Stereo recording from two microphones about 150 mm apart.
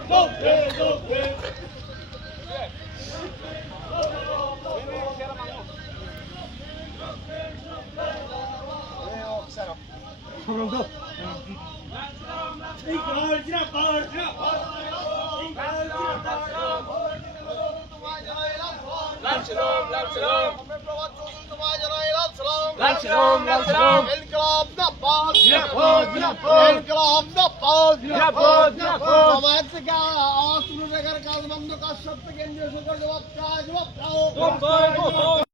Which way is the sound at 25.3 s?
Centre (ahead or behind).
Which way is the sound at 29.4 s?
55° left (ahead or behind).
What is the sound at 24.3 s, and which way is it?
Child singing, 5° left (ahead or behind).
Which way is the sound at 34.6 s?
40° left (ahead or behind).